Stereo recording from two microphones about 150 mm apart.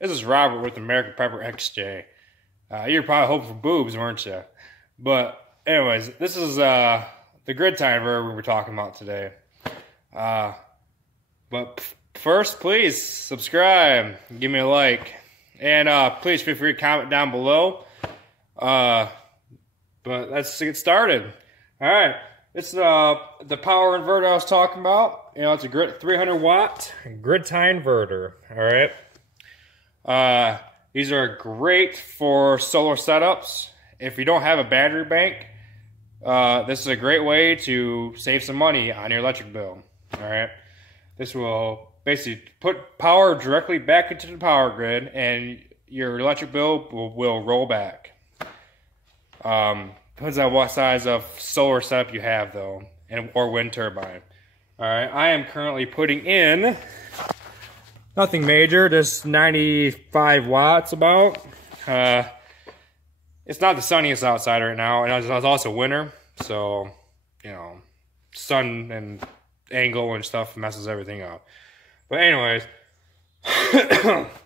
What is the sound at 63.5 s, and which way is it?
Speech, 10° right (ahead or behind).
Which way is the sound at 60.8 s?
45° right (ahead or behind).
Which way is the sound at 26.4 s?
55° right (ahead or behind).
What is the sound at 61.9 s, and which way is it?
Speech, 10° right (ahead or behind).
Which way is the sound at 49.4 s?
15° right (ahead or behind).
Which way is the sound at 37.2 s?
10° right (ahead or behind).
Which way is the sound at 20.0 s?
5° right (ahead or behind).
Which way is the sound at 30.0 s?
5° right (ahead or behind).